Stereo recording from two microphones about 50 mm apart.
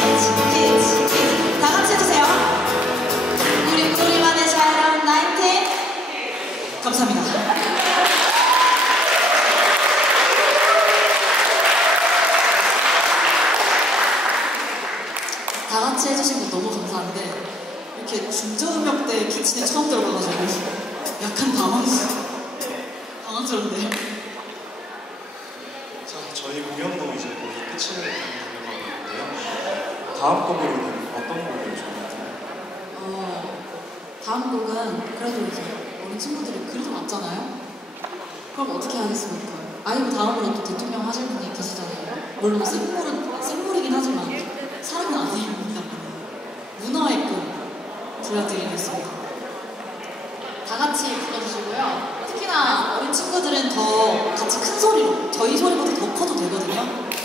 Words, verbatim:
다 같이 해주세요. 우리 우리만의 자유로운 나인틴. 감사합니다. 다 같이 해주신 거 너무 감사한데 이렇게 중저음역대 키친에 처음 들어가가지고 약간 당황스러워. 당황스러운데요. 자, 저희 공연도 이제 거의 끝을 달려가고 있는데요. 다음 곡으로는 어떤 곡을 준비했나요? 어, 다음 곡은 그래도 이제 어린 친구들이 그래도 왔잖아요? 그럼 어떻게 하겠습니까? 아이고 다음으로 또 대통령 하실 분이 계시잖아요. 물론 생물은, 생물이긴 하지만 사람은 아닙니다. 문어의 꿈 들려드리겠습니다. 다 같이 불러주시고요. 특히나 어린 친구들은 더 같이 큰 소리로, 저희 소리보다 더 커도 되거든요.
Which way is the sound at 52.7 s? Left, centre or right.
Centre.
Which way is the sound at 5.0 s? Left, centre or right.
Centre.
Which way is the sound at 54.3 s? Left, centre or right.
Centre.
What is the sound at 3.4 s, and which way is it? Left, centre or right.
Music, centre.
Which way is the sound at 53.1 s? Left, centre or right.
Centre.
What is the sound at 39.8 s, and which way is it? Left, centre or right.
A woman's voice, centre.